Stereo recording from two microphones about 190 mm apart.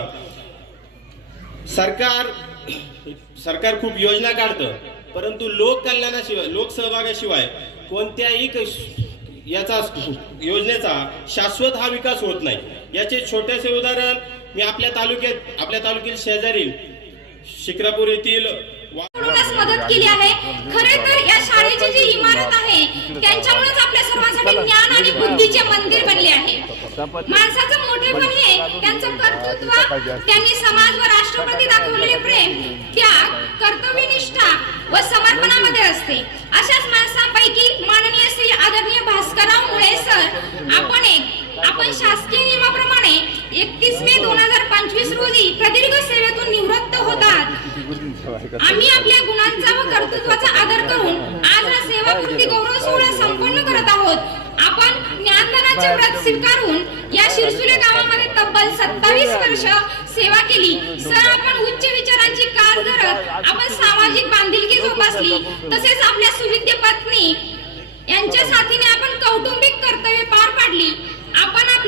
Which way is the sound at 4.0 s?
65° left (ahead or behind).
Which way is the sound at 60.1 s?
65° left (ahead or behind).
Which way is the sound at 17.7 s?
65° left (ahead or behind).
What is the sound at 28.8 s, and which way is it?
A woman's voice, 65° left (ahead or behind).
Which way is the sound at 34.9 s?
65° left (ahead or behind).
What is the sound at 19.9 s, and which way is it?
A woman's voice, 70° left (ahead or behind).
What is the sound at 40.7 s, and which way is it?
A woman's voice, 70° left (ahead or behind).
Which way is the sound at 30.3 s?
65° left (ahead or behind).